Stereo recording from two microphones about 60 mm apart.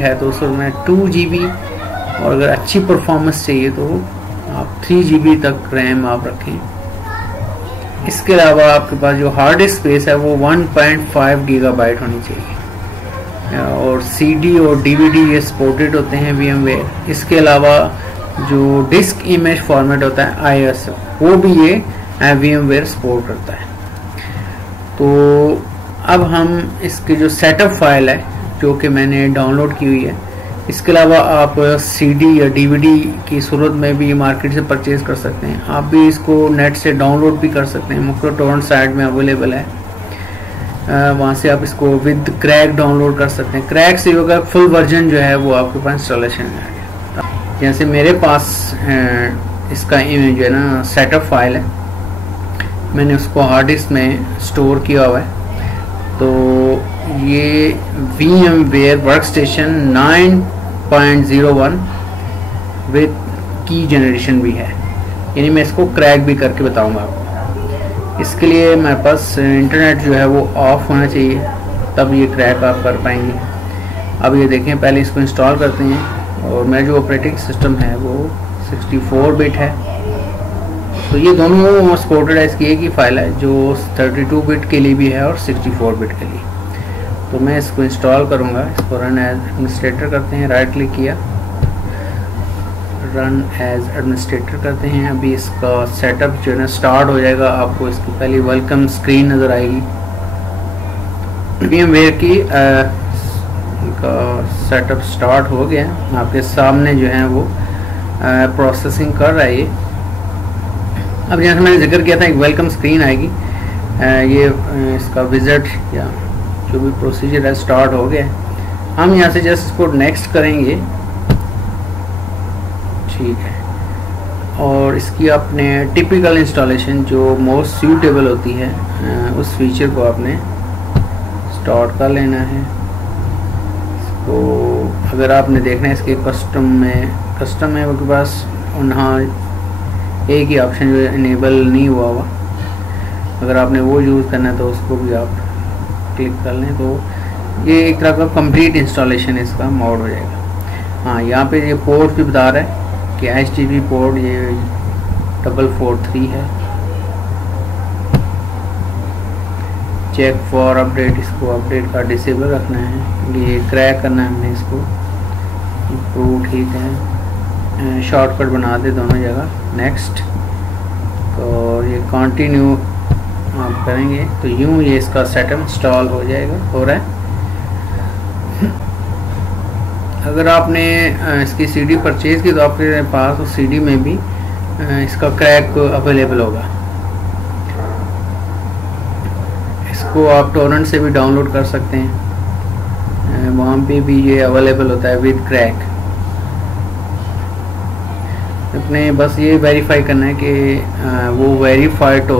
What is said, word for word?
है तो उसमें टू जी बी, और अगर अच्छी परफॉर्मेंस चाहिए तो आप थ्री जी बी तक रैम आप रखें। इसके अलावा आपके पास जो हार्ड डिस्क स्पेस है वो वन पॉइंट फाइव गीगाबाइट होनी चाहिए, और सीडी और डीवीडी ये सपोर्टेड होते हैं VMware। इसके अलावा जो डिस्क इमेज फॉर्मेट होता है आई एस ओ, वो भी ये VMware सपोर्ट करता है। तो अब हम इसके जो सेटअप फाइल है जो कि मैंने डाउनलोड की हुई है, इसके अलावा आप सीडी या डीवीडी की सूरत में भी मार्केट से परचेज कर सकते हैं। आप भी इसको नेट से डाउनलोड भी कर सकते हैं, मुख्तलिफ टोरेंट साइट में अवेलेबल है, वहाँ से आप इसको विद क्रैक डाउनलोड कर सकते हैं। क्रैक से होगा फुल वर्जन जो है वो आपके पास इंस्टॉलेशन है। जैसे मेरे पास इसका इमेज जो है ना सेटअप फाइल है, मैंने उसको हार्ड डिस्क में स्टोर किया हुआ है। तो ये VMware workstation nine point zero one with की जनरेशन भी है, यानी मैं इसको क्रैक भी करके बताऊंगा आपको। इसके लिए मेरे पास इंटरनेट जो है वो ऑफ होना चाहिए, तब ये क्रैक आप कर पाएंगे। अब ये देखें, पहले इसको इंस्टॉल करते हैं, और मेरा जो ऑपरेटिंग सिस्टम है वो सिक्सटी फोर बिट है। तो ये दोनों सपोर्टेड है, इसकी एक ही फाइल है जो थर्टी टू बिट के लिए भी है और सिक्सटी फोर बिट के लिए। तो मैं इसको इंस्टॉल करूँगा। इसको रन एज एडमिनिस्ट्रेटर करते हैं, राइट क्लिक किया, रन एज एडमिनिस्ट्रेटर करते हैं। अभी इसका सेटअप जो है ना स्टार्ट हो जाएगा, आपको इसकी पहली वेलकम स्क्रीन नज़र आएगी। VMware की आ, का सेटअप स्टार्ट हो गया, आपके सामने जो है वो प्रोसेसिंग कर रहा है ये। अब जैसे मैंने जिक्र किया था एक वेलकम स्क्रीन आएगी, आ, ये आ, इसका विजिट या जो भी प्रोसीजर है स्टार्ट हो गया। हम यहाँ से जस्ट इसको नेक्स्ट करेंगे, ठीक है, और इसकी आपने टिपिकल इंस्टॉलेशन जो मोस्ट सूटेबल होती है आ, उस फीचर को आपने स्टार्ट कर लेना है। इसको अगर आपने देखना है इसके कस्टम में कस्टम है आपके पास, हाँ एक ही ऑप्शन जो इनेबल नहीं हुआ हुआ, अगर आपने वो यूज़ करना है तो उसको भी आप क्लिक कर लें। तो ये एक तरह का कंप्लीट इंस्टॉलेशन इसका मोड हो जाएगा। हाँ, यहाँ पे ये पोर्ट भी बता रहा है कि H T T P port ये डबल फोर थ्री है। चेक फॉर अपडेट, इसको अपडेट का डिसेबल रखना है, ये क्रैक करना है हमने इसको। इम्प्रूव ठीक है, शॉर्टकट बना दे दोनों जगह, नेक्स्ट, और ये कंटिन्यू आप करेंगे तो यूं ये इसका सेटअप इंस्टॉल हो जाएगा, हो रहा है। अगर आपने इसकी सीडी परचेज की तो आपके पास उस सीडी में भी इसका क्रैक अवेलेबल होगा। इसको आप टोरेंट से भी डाउनलोड कर सकते हैं, वहाँ पे भी ये अवेलेबल होता है विद क्रैक। अपने बस ये वेरीफाई करना है कि वो वेरीफाइड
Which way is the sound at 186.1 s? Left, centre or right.
Centre.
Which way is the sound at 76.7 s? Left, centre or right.
Centre.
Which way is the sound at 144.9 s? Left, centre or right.
Right.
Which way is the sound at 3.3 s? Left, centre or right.
Right.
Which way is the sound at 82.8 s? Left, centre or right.
Centre.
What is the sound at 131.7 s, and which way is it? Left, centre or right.
Speech, centre.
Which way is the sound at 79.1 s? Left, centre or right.
Centre.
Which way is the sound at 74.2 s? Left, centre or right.
Centre.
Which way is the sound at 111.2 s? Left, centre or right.
Centre.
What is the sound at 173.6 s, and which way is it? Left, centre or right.
Speech, right.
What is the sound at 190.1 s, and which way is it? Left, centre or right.
Speech, right.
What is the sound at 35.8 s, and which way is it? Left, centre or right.
Speech, centre.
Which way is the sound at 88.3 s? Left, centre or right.
Centre.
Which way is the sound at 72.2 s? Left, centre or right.
Centre.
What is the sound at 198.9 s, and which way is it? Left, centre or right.
Speech, right.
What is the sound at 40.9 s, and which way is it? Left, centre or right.
Speech, centre.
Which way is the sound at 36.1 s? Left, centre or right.
Right.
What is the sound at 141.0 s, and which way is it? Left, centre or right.
Speech, right.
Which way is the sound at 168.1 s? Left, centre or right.
Centre.